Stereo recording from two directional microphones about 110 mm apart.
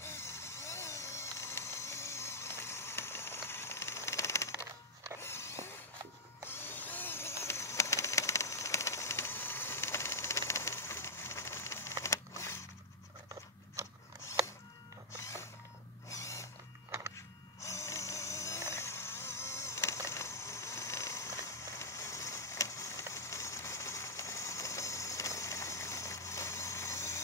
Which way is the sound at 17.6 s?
25° left (ahead or behind).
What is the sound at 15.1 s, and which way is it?
Music, 25° left (ahead or behind).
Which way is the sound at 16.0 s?
30° left (ahead or behind).